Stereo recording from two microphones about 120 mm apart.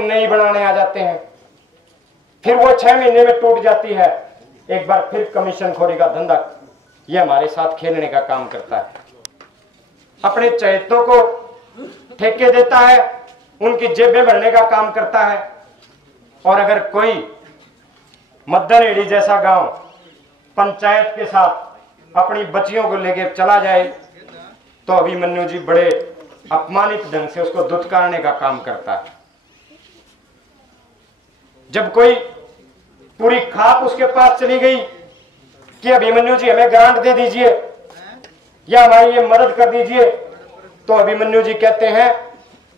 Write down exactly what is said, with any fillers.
नई बनाने आ जाते हैं, फिर वो छह महीने में टूट जाती है, एक बार फिर कमीशन खोरी का धंधा ये हमारे साथ खेलने का काम करता है। अपने चहेतों को ठेके देता है, उनकी जेबें भरने का काम करता है। और अगर कोई मद्दनहेड़ी जैसा गांव पंचायत के साथ अपनी बच्चियों को लेके चला जाए तो अभिमन्यु जी बड़े अपमानित ढंग से उसको दुत्कारने का काम करता है। जब कोई पूरी खाप उसके पास चली गई कि अभिमन्यु जी हमें ग्रांट दे दीजिए या हमारी ये मदद कर दीजिए, तो अभिमन्यु जी कहते हैं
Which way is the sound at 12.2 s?
10° right (ahead or behind).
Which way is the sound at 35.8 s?
Centre (ahead or behind).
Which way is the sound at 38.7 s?
5° right (ahead or behind).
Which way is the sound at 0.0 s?
5° right (ahead or behind).